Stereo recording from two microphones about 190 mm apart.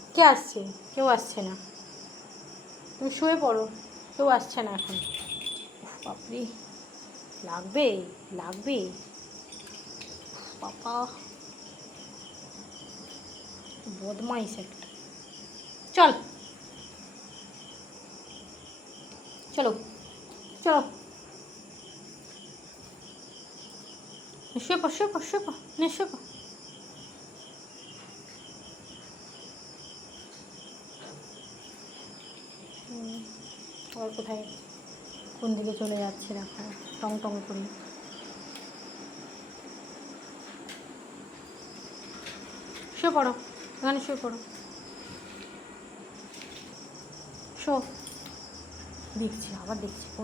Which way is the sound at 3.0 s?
20° right (ahead or behind).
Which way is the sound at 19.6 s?
30° right (ahead or behind).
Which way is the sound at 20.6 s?
15° right (ahead or behind).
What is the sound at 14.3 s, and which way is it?
Speech, centre (ahead or behind).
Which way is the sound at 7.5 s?
10° right (ahead or behind).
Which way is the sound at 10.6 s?
5° right (ahead or behind).